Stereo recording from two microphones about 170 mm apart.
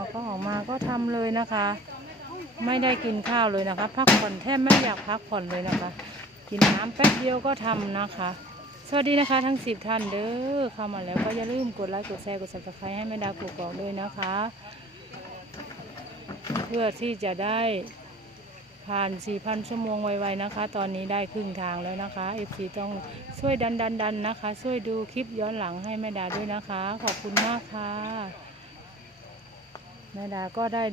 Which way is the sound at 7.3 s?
30° right (ahead or behind).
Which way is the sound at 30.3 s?
20° right (ahead or behind).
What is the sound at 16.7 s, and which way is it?
Speech, 35° right (ahead or behind).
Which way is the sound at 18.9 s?
35° right (ahead or behind).